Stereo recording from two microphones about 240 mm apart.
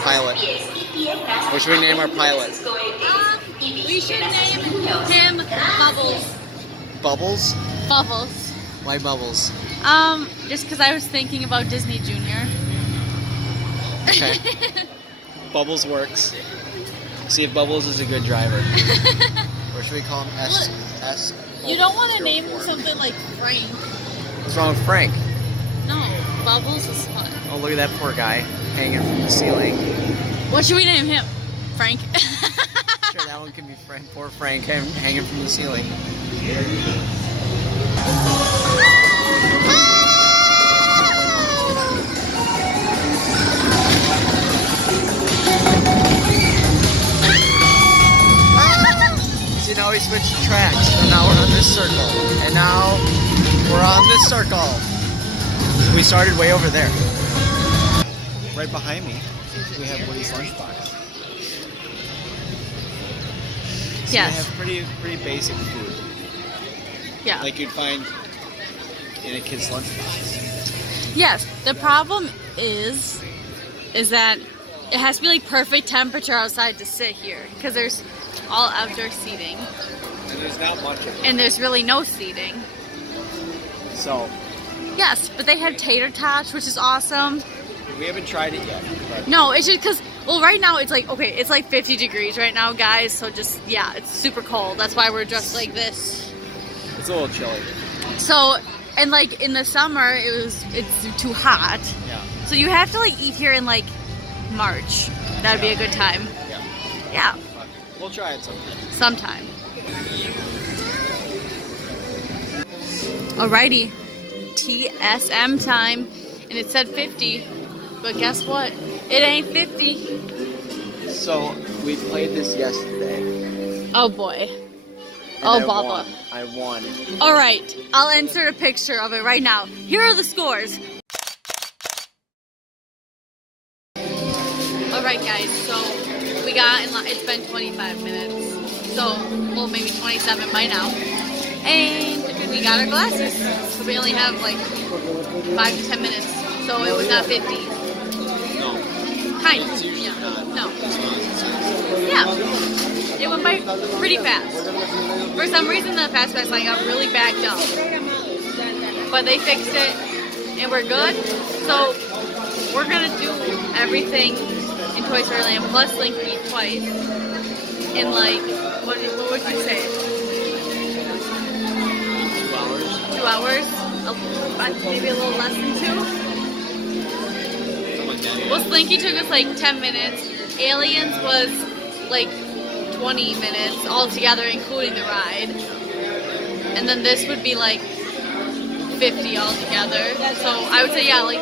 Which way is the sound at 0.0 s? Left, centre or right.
Centre.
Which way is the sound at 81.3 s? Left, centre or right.
Centre.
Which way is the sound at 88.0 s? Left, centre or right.
Centre.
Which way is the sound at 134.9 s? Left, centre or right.
Centre.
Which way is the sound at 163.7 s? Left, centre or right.
Centre.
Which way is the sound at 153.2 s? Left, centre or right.
Centre.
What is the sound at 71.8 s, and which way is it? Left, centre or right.
Speech, centre.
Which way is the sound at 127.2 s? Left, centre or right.
Right.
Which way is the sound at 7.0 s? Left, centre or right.
Centre.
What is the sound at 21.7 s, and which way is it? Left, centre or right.
A child's voice, left.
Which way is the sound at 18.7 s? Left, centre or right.
Left.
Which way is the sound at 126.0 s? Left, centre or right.
Centre.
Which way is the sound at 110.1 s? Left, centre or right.
Right.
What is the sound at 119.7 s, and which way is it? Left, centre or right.
Speech, centre.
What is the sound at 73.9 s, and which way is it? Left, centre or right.
A woman's voice, right.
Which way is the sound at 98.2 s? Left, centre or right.
Centre.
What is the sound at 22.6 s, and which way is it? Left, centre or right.
Speech, left.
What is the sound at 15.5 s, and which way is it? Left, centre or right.
Speech, right.